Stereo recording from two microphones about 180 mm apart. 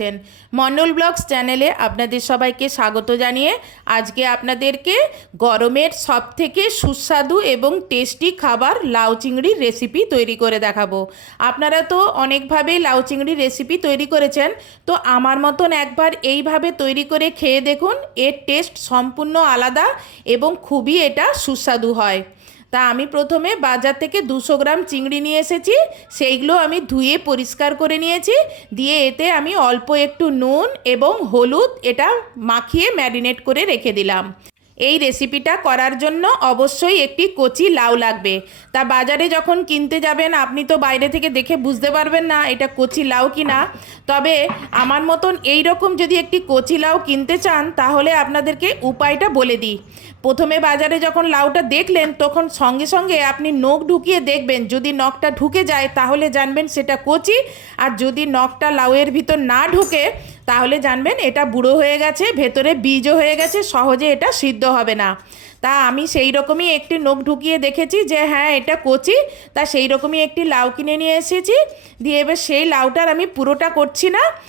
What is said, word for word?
मंडल blogs चैनेले आपनादेर सबाइके स्वागत जानिए आज के आपनादेरके गरमेर सबथेके सुस्वादु एबं टेस्टी खाबार लाउ चिंगड़ी रेसिपि तैरी करे देखाबो। आपनारा तो अनेक भावे लाउ चिंगड़ी रेसिपि तैरी करेछेन, तो आमार मतन एकबार एइभावे तैरी करे खेये देखुन। एर टेस्ट सम्पूर्ण आलादा एबं खूबई एटा सुस्वादु हय। ता आमी प्रथमे बाजार थेके दुशो ग्राम चिंगड़ी निये एसेछि, सेइगुलो आमी धुए परिष्कार करे नियेछि। दिए एते आमी अल्प एकटू नुन एबं हलुद एटा माखिए मैरिनेट करे रेखे दिलाम। এই রেসিপিটা করার জন্য অবশ্যই একটি কচি লাউ লাগবে। তা বাজারে যখন কিনতে যাবেন আপনি তো বাইরে থেকে দেখে বুঝতে পারবেন না এটা কচি লাউ কিনা। তবে আমার মতন এই রকম যদি একটি কচি লাউ কিনতে চান তাহলে আপনাদেরকে উপায়টা বলে দিই। প্রথমে বাজারে যখন লাউটা দেখলেন তখন সঙ্গে সঙ্গে আপনি নখ ঢুকিয়ে দেখবেন, যদি নখটা ঢুকে যায় তাহলে জানবেন সেটা কচি, আর যদি নখটা লাউয়ের ভিতর না ঢুকে তাহলে জানবেন এটা বুড়ো হয়ে গেছে, ভেতরে বীজও হয়ে গেছে, সহজে এটা সিদ্ধ হবে না। তা আমি সেই রকমই একটি নখ ঢুকিয়ে দেখেছি যে হ্যাঁ এটা কচি। তা সেই রকমই একটি লাউ কিনে নিয়ে এসেছি। দিয়ে এবার সেই লাউটার আমি পুরোটা করছি না,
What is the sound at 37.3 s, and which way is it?
A woman's voice, 45° right (ahead or behind).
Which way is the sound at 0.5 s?
45° right (ahead or behind).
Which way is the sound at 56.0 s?
45° right (ahead or behind).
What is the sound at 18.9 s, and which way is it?
A woman's voice, 45° right (ahead or behind).